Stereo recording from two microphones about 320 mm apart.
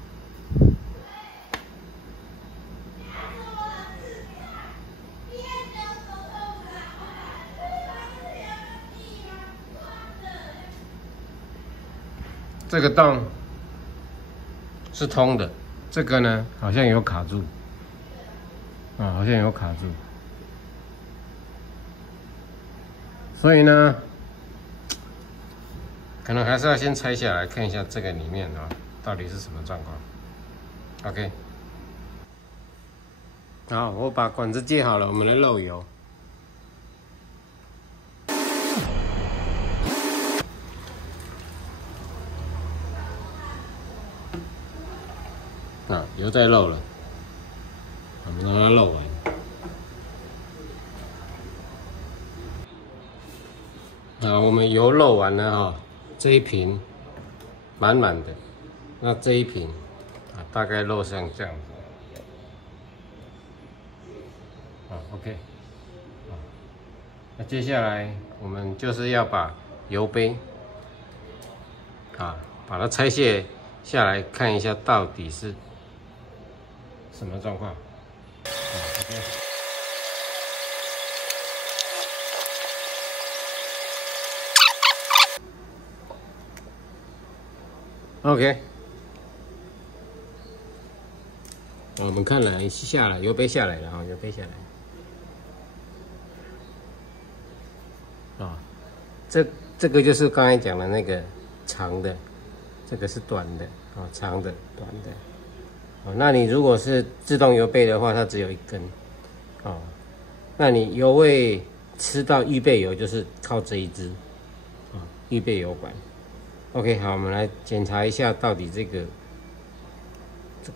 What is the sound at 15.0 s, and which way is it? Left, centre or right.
A man's voice, centre.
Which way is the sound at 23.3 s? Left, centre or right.
Centre.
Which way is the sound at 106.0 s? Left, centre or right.
Centre.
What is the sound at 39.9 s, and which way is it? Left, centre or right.
Music, centre.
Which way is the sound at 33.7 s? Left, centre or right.
Centre.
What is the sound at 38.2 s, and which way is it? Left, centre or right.
Music, centre.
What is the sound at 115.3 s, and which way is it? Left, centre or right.
A man's voice, centre.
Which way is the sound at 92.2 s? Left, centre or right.
Centre.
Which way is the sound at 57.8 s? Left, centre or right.
Centre.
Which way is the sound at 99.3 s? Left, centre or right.
Centre.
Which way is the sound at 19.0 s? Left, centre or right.
Centre.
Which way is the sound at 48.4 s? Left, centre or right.
Centre.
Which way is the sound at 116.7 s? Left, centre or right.
Centre.